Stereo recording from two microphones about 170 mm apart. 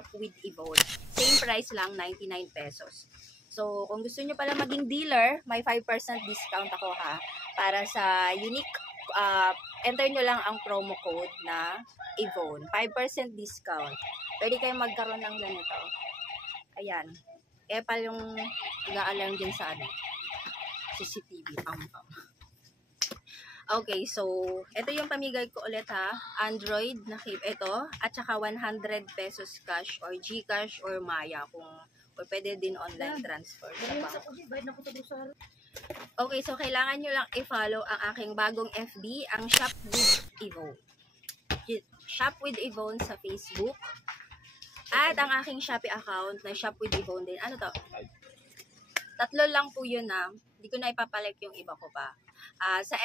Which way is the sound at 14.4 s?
20° right (ahead or behind).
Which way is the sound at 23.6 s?
5° right (ahead or behind).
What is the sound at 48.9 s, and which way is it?
Speech, 5° right (ahead or behind).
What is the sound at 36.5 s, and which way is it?
A woman's voice, 5° right (ahead or behind).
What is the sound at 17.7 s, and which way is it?
Speech, centre (ahead or behind).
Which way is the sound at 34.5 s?
75° left (ahead or behind).